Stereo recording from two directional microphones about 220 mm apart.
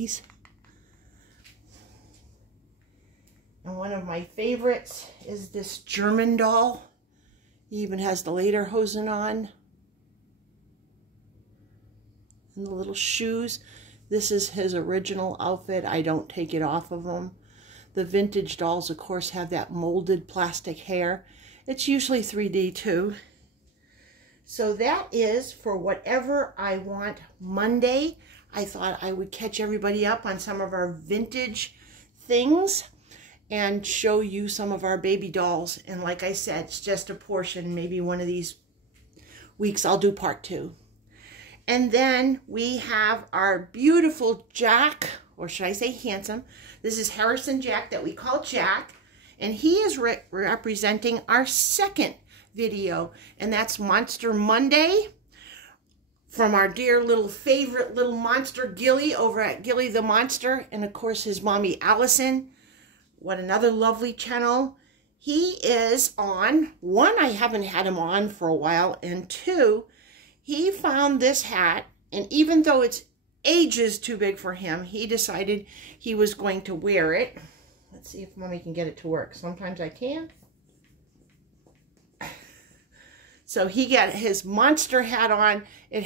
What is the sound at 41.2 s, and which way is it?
A woman's voice, 45° right (ahead or behind).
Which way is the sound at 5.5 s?
50° right (ahead or behind).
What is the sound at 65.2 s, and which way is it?
Speech, 55° right (ahead or behind).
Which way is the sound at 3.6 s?
25° right (ahead or behind).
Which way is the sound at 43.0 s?
55° right (ahead or behind).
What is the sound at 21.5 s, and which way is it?
Speech, 30° right (ahead or behind).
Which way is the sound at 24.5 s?
40° right (ahead or behind).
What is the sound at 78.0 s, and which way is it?
Speech, 35° right (ahead or behind).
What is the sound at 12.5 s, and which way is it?
Speech, 30° right (ahead or behind).